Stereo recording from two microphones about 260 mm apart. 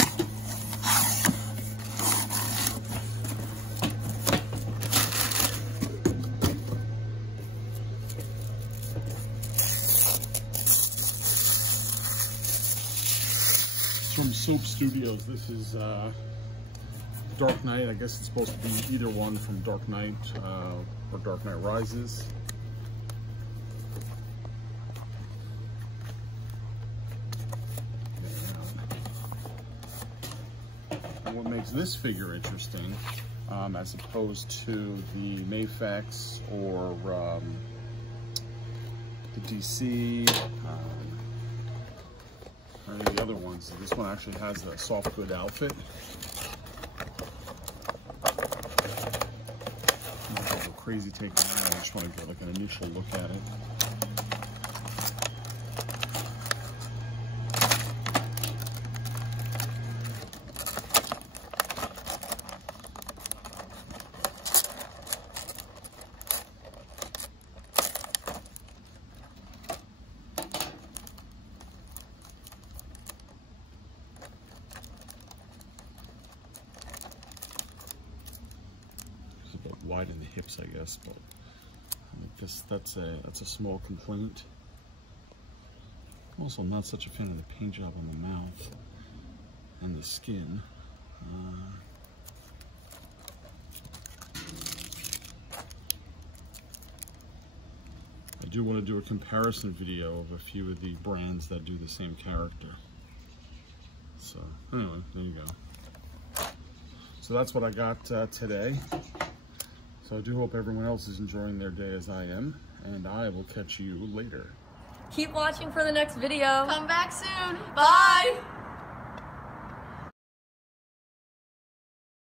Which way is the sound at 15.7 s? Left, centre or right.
Right.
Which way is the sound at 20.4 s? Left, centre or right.
Centre.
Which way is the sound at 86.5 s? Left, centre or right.
Right.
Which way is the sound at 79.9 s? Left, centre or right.
Right.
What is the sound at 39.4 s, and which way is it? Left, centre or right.
Speech, centre.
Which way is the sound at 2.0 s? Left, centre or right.
Centre.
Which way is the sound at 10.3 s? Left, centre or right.
Centre.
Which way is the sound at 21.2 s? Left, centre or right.
Centre.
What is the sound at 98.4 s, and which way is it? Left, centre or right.
Speech, right.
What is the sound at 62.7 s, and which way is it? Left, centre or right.
Computer keyboard, centre.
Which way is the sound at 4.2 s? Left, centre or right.
Centre.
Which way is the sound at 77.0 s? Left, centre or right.
Centre.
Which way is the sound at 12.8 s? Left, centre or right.
Centre.